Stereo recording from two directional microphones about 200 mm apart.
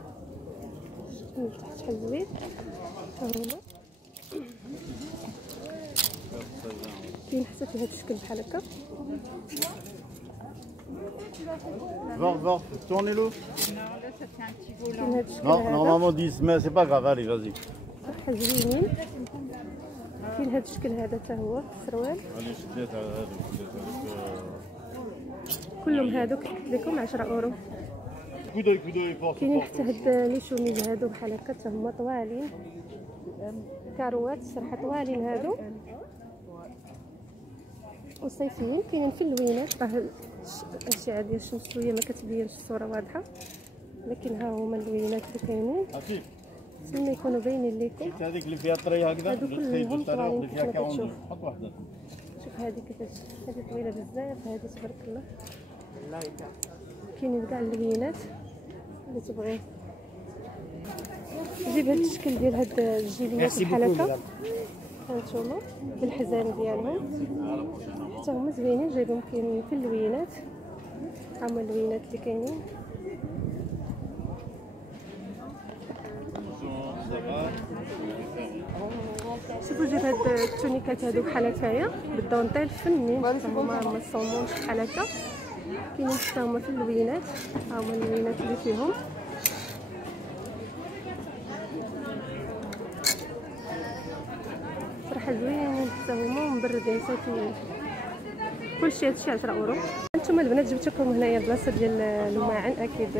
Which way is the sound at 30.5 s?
30° right (ahead or behind).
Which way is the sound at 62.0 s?
5° right (ahead or behind).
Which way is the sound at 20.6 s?
5° left (ahead or behind).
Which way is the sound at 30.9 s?
15° right (ahead or behind).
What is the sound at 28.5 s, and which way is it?
Speech, 40° left (ahead or behind).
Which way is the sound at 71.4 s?
Centre (ahead or behind).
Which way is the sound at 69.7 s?
5° right (ahead or behind).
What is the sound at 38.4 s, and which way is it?
Speech, 20° right (ahead or behind).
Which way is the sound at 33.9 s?
Centre (ahead or behind).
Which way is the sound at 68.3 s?
Centre (ahead or behind).